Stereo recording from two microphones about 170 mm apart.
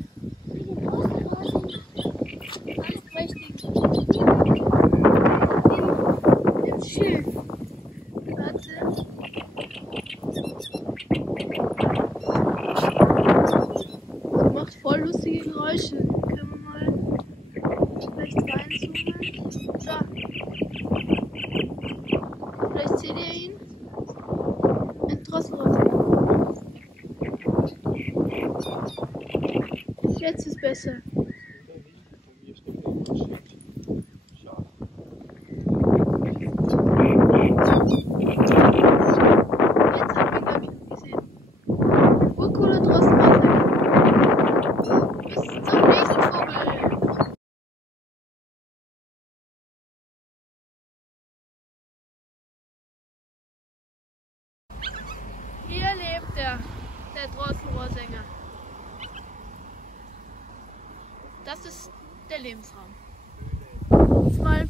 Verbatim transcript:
Jetzt ist besser. Jetzt haben wir, glaube ich, gesehen. Urkohle draußen weiter. Bis zum nächsten Vogel. Hier lebt er, der Drosselrohrsänger. Das ist der Lebensraum. Jetzt mal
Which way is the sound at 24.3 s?
Centre (ahead or behind).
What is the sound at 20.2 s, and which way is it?
Bird, centre (ahead or behind).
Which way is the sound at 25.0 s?
20° left (ahead or behind).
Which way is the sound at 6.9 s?
60° left (ahead or behind).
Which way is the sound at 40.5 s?
15° left (ahead or behind).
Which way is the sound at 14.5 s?
20° left (ahead or behind).